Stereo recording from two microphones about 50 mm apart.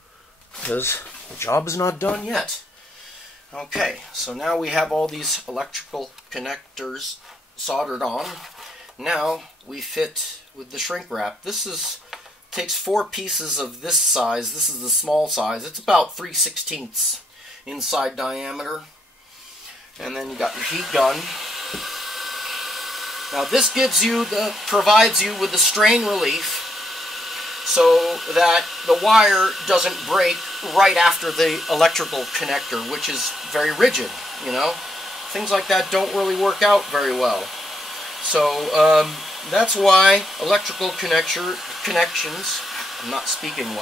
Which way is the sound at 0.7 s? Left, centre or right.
Left.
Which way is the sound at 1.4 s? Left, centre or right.
Left.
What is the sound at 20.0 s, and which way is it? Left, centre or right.
Speech, centre.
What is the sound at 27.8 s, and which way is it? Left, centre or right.
Speech, centre.